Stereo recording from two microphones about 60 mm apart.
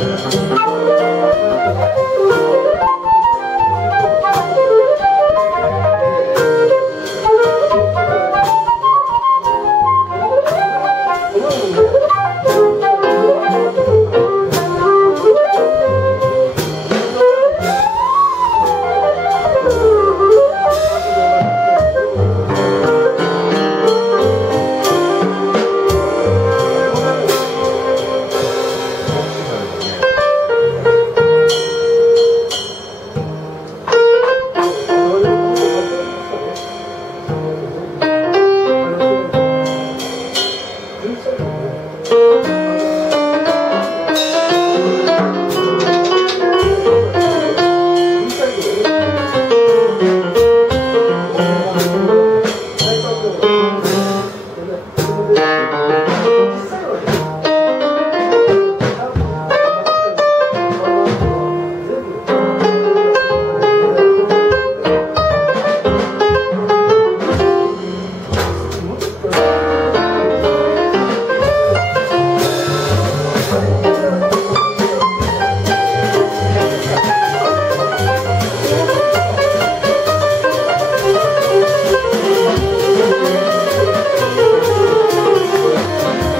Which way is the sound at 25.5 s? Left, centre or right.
Centre.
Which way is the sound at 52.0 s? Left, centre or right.
Centre.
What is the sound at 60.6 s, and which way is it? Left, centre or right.
Music, right.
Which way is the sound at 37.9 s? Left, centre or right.
Right.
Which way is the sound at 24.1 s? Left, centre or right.
Right.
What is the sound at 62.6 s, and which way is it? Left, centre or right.
Music, right.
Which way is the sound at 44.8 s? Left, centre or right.
Right.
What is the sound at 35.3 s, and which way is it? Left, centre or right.
Music, right.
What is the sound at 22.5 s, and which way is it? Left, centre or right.
Music, centre.